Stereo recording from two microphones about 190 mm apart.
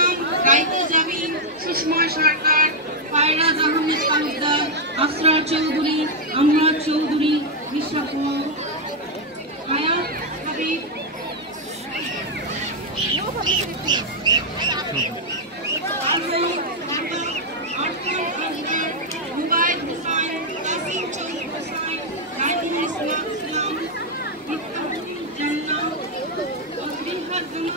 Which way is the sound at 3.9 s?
50° right (ahead or behind).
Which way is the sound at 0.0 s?
45° right (ahead or behind).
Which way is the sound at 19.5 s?
45° right (ahead or behind).